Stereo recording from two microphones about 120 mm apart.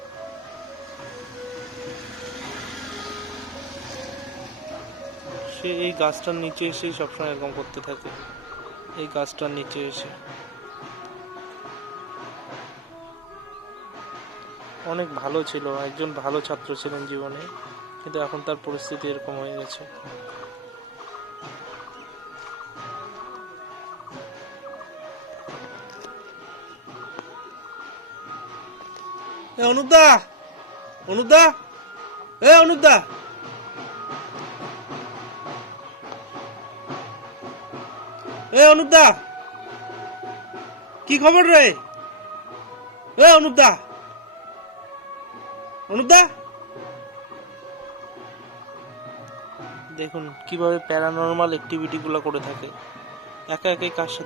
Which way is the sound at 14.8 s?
40° right (ahead or behind).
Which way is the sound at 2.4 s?
Centre (ahead or behind).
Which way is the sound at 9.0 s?
65° right (ahead or behind).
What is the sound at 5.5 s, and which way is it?
Speech, 90° right.